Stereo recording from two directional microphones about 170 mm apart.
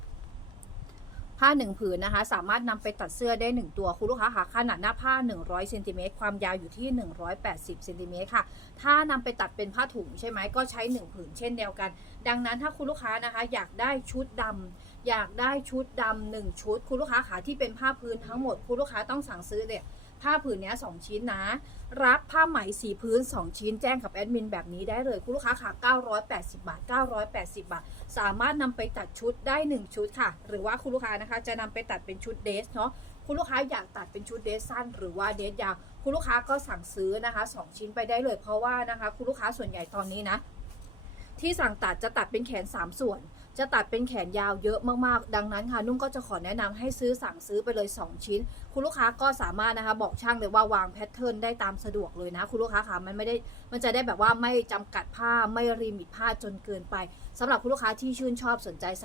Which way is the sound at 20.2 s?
15° right (ahead or behind).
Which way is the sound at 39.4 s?
20° right (ahead or behind).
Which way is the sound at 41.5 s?
20° right (ahead or behind).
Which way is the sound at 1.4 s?
20° right (ahead or behind).